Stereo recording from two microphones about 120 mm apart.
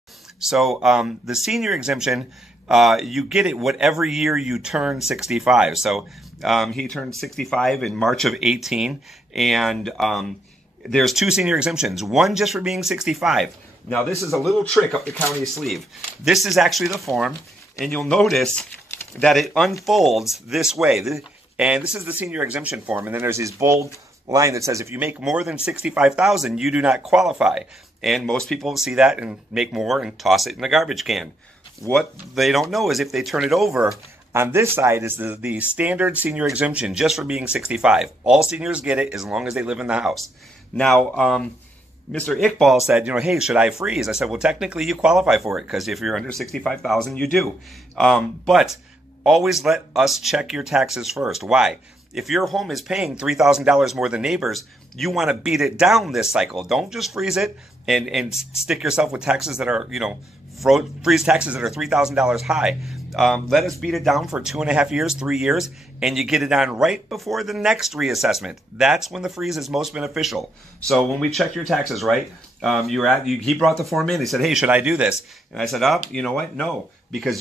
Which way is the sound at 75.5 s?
Centre (ahead or behind).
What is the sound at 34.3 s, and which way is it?
Speech, 20° right (ahead or behind).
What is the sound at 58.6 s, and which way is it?
Speech, 5° right (ahead or behind).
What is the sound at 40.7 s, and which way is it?
Speech, 10° left (ahead or behind).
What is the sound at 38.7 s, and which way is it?
Speech, 10° right (ahead or behind).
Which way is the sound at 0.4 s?
5° right (ahead or behind).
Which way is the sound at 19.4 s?
Centre (ahead or behind).